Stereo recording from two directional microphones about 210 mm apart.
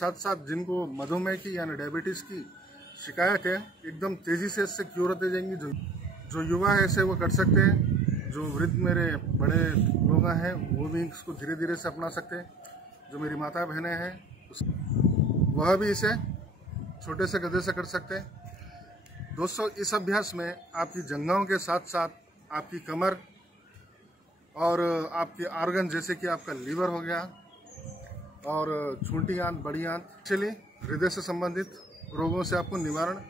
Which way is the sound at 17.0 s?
Centre (ahead or behind).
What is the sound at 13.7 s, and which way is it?
Speech, 10° left (ahead or behind).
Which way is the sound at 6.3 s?
Centre (ahead or behind).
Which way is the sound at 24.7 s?
5° right (ahead or behind).